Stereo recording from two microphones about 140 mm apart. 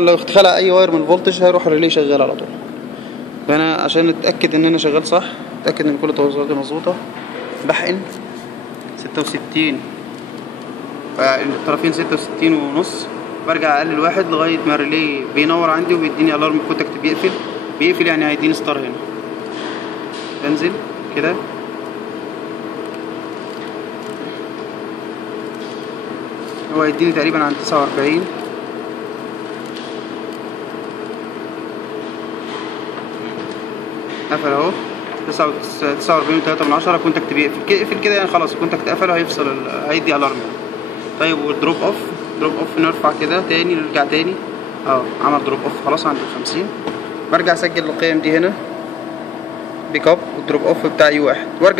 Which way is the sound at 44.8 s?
5° right (ahead or behind).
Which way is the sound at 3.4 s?
45° right (ahead or behind).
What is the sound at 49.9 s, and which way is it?
A man's voice, centre (ahead or behind).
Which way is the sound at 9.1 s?
20° right (ahead or behind).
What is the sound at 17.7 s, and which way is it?
Speech, 15° right (ahead or behind).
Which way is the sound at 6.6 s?
30° right (ahead or behind).